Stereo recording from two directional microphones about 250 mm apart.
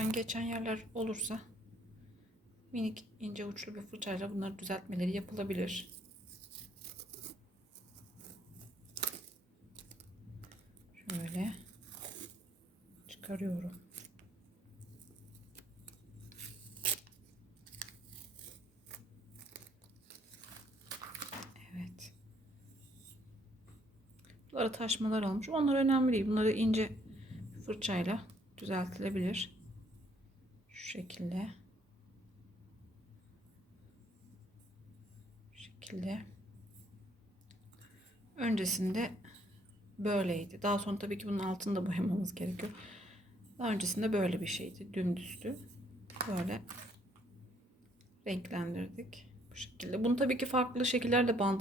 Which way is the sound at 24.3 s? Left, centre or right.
Right.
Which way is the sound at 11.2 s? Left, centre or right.
Right.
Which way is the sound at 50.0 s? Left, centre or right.
Right.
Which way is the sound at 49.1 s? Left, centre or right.
Centre.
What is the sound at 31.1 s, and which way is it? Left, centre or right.
Speech, right.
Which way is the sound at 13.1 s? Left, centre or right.
Right.